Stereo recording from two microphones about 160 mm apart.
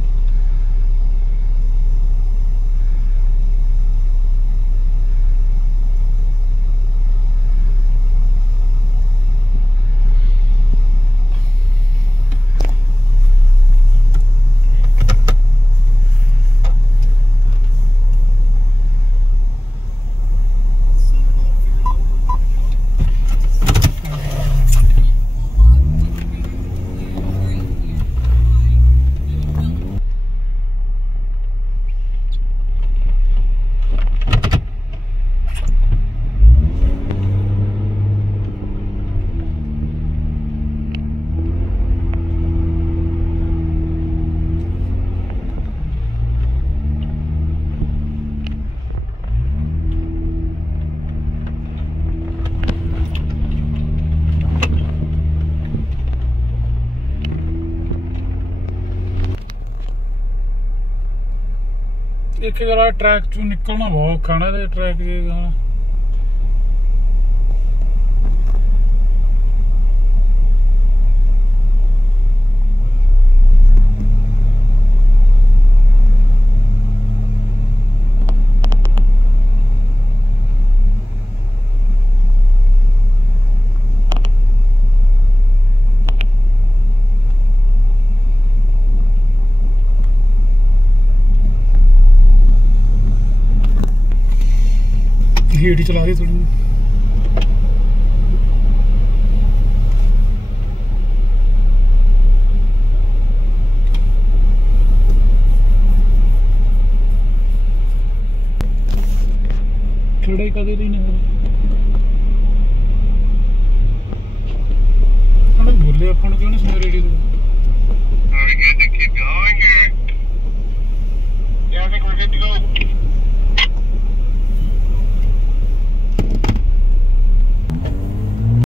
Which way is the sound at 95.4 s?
60° right (ahead or behind).